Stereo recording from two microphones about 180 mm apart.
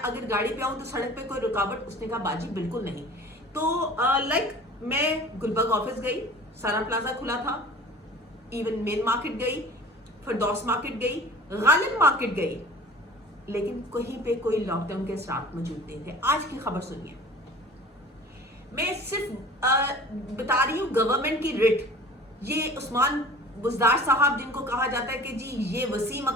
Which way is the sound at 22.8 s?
15° right (ahead or behind).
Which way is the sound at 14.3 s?
15° right (ahead or behind).